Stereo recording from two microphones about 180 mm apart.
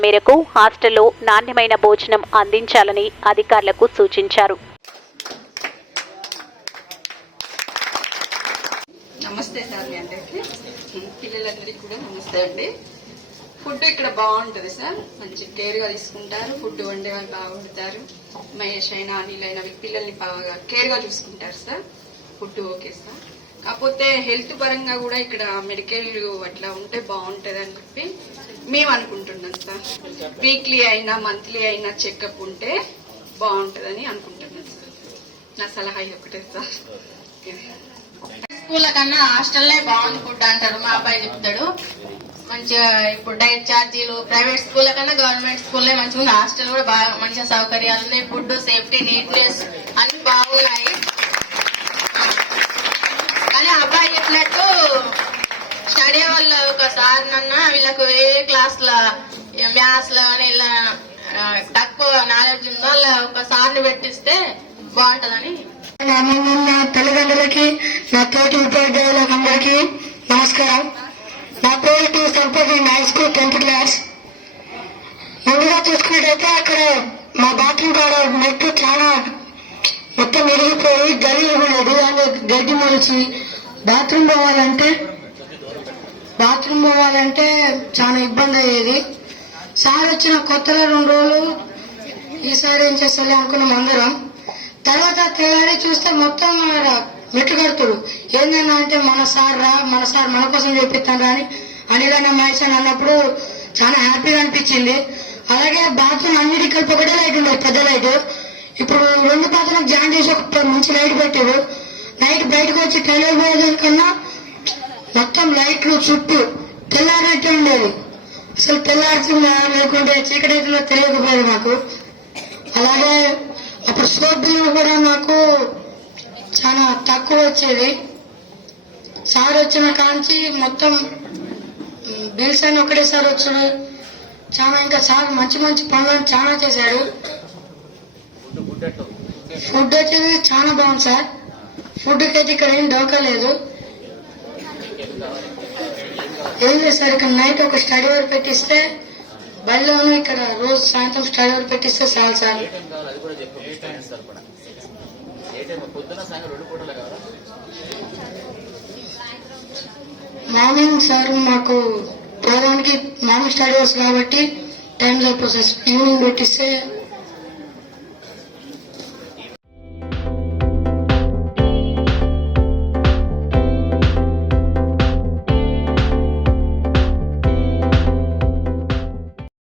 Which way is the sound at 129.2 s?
65° right (ahead or behind).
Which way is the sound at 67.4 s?
55° right (ahead or behind).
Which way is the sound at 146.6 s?
70° right (ahead or behind).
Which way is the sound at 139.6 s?
70° right (ahead or behind).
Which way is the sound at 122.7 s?
60° right (ahead or behind).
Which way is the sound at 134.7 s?
70° right (ahead or behind).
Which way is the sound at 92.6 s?
60° right (ahead or behind).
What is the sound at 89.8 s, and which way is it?
A man's voice, 55° right (ahead or behind).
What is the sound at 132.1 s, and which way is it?
A woman's voice, 65° right (ahead or behind).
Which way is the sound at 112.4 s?
60° right (ahead or behind).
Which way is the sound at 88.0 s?
70° right (ahead or behind).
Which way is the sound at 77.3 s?
55° right (ahead or behind).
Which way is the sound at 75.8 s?
50° right (ahead or behind).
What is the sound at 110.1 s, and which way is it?
A woman's voice, 55° right (ahead or behind).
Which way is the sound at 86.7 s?
60° right (ahead or behind).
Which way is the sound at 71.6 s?
55° right (ahead or behind).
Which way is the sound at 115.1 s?
55° right (ahead or behind).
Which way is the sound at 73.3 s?
50° right (ahead or behind).